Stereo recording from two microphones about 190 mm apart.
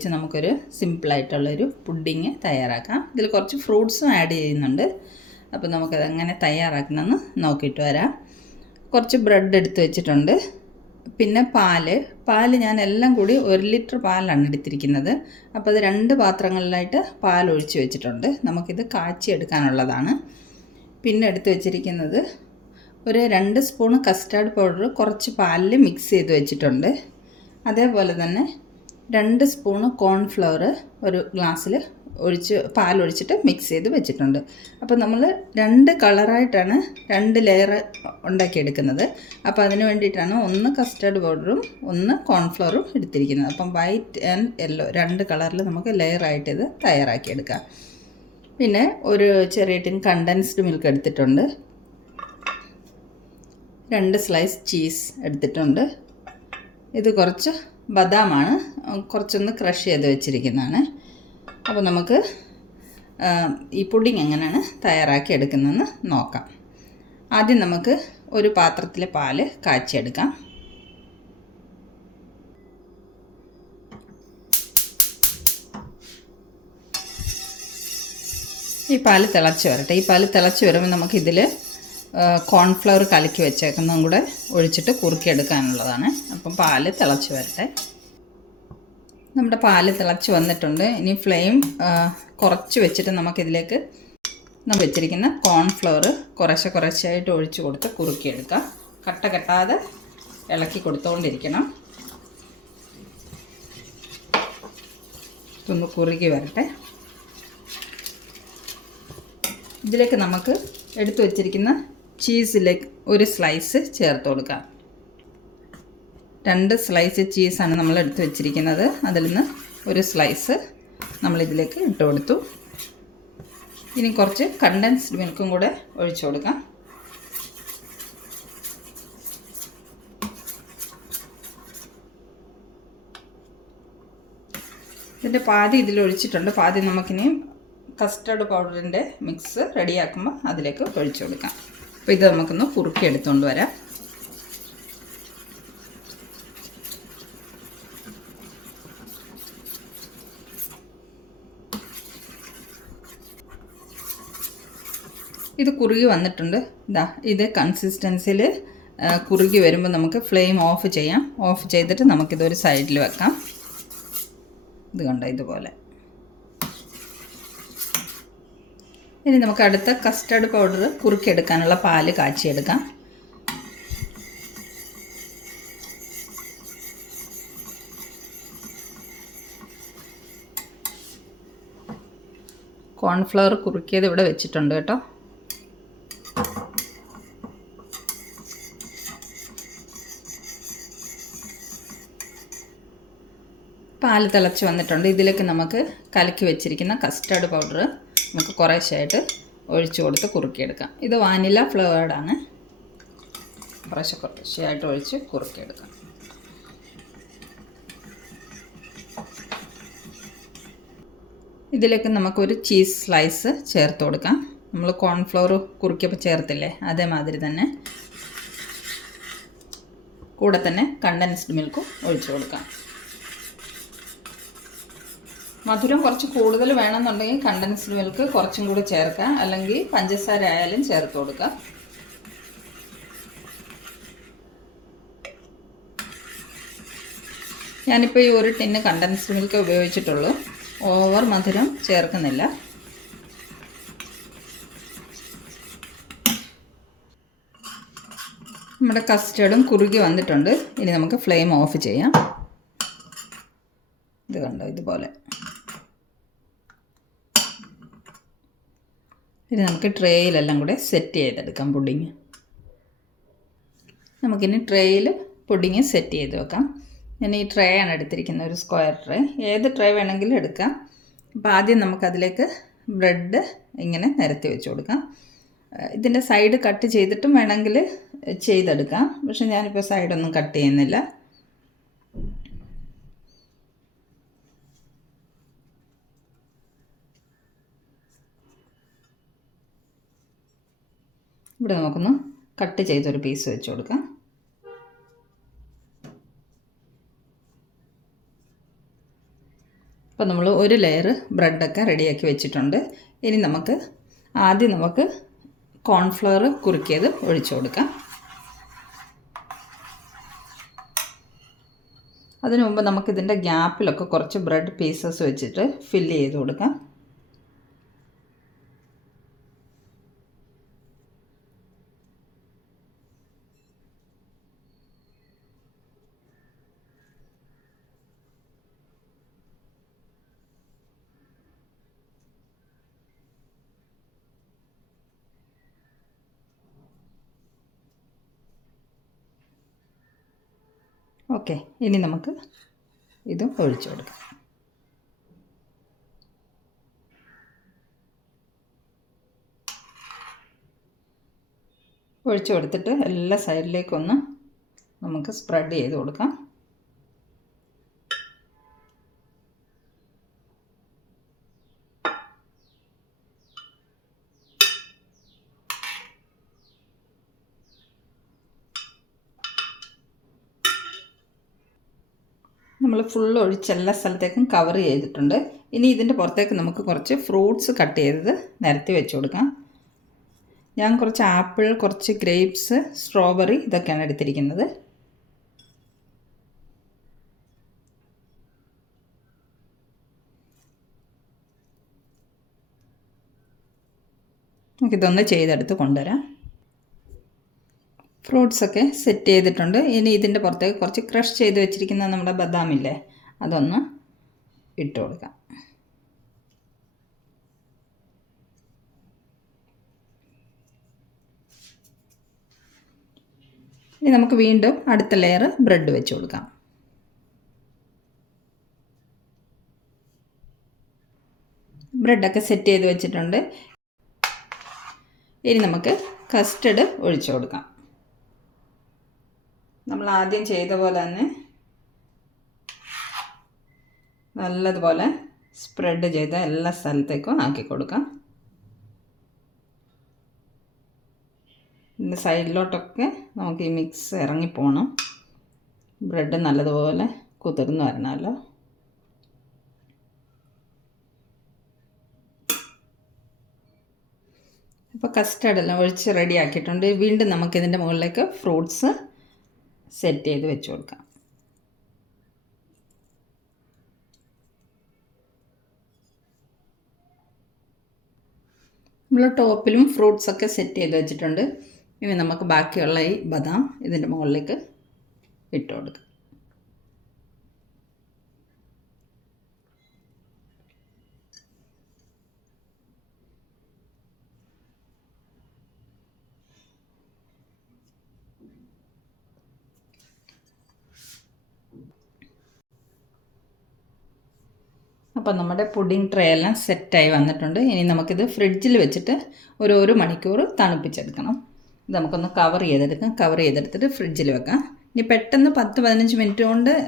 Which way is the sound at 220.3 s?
60° left (ahead or behind).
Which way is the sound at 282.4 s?
30° left (ahead or behind).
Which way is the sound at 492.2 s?
40° left (ahead or behind).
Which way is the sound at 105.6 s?
65° left (ahead or behind).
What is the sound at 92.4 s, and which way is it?
Speech, 60° left (ahead or behind).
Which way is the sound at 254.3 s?
45° left (ahead or behind).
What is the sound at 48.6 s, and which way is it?
Speech, 55° left (ahead or behind).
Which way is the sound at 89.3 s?
55° left (ahead or behind).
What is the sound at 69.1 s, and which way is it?
Speech, 45° left (ahead or behind).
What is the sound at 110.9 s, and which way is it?
Speech, 70° left (ahead or behind).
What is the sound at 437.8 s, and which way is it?
Speech, 30° left (ahead or behind).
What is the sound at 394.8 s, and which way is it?
Speech, 45° left (ahead or behind).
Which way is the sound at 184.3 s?
5° left (ahead or behind).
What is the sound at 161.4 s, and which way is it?
Speech, 55° left (ahead or behind).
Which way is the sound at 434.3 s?
30° left (ahead or behind).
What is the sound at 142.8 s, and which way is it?
Speech, 60° left (ahead or behind).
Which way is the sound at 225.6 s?
55° left (ahead or behind).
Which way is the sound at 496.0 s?
40° left (ahead or behind).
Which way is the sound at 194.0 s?
55° left (ahead or behind).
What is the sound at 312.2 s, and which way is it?
Speech, 25° left (ahead or behind).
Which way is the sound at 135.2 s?
60° left (ahead or behind).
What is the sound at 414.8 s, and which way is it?
A woman's voice, 60° left (ahead or behind).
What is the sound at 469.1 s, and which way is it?
Speech, 50° left (ahead or behind).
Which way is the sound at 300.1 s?
30° left (ahead or behind).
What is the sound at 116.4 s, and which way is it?
A woman's voice, 55° left (ahead or behind).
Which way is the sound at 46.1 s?
55° left (ahead or behind).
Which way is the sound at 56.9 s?
50° left (ahead or behind).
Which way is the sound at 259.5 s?
45° left (ahead or behind).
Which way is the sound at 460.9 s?
40° left (ahead or behind).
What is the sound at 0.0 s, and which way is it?
A woman's voice, 40° left (ahead or behind).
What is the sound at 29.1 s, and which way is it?
Speech, 45° left (ahead or behind).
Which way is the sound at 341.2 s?
40° left (ahead or behind).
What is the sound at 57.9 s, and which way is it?
Speech, 40° left (ahead or behind).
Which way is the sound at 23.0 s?
45° left (ahead or behind).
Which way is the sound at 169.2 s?
55° left (ahead or behind).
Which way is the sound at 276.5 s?
50° left (ahead or behind).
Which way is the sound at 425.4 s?
50° left (ahead or behind).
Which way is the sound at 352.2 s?
35° left (ahead or behind).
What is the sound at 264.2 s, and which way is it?
A woman's voice, 55° left (ahead or behind).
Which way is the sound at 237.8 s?
50° left (ahead or behind).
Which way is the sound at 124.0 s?
55° left (ahead or behind).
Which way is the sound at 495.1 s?
25° left (ahead or behind).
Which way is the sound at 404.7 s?
45° left (ahead or behind).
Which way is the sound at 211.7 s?
45° left (ahead or behind).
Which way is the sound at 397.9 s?
45° left (ahead or behind).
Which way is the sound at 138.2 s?
65° left (ahead or behind).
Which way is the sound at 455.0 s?
50° left (ahead or behind).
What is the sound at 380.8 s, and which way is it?
Speech, 40° left (ahead or behind).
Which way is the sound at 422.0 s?
50° left (ahead or behind).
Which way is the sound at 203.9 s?
50° left (ahead or behind).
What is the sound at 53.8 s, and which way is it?
Speech, 45° left (ahead or behind).